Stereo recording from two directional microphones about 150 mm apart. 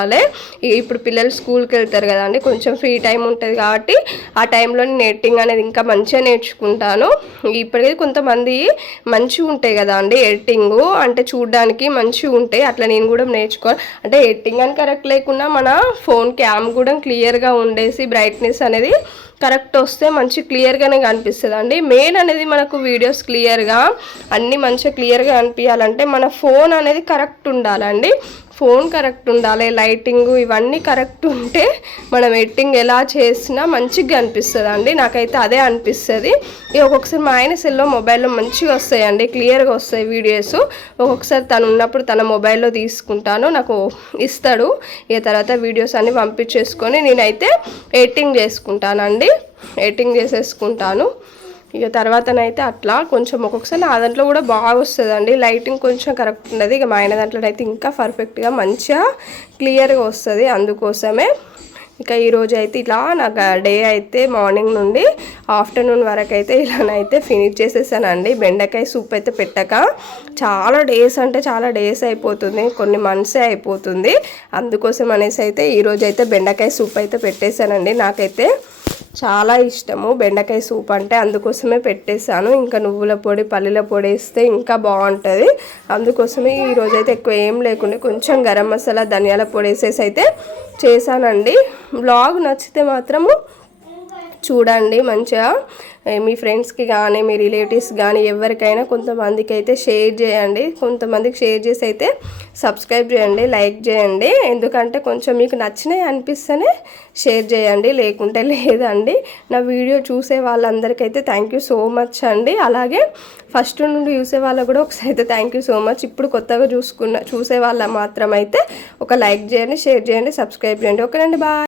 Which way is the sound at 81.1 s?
15° left (ahead or behind).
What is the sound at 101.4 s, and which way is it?
A woman's voice, 20° left (ahead or behind).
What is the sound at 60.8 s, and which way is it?
A woman's voice, 15° left (ahead or behind).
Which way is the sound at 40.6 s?
10° left (ahead or behind).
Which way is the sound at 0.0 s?
15° left (ahead or behind).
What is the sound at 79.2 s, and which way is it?
A woman's voice, 30° left (ahead or behind).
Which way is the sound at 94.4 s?
20° left (ahead or behind).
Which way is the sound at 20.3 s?
10° left (ahead or behind).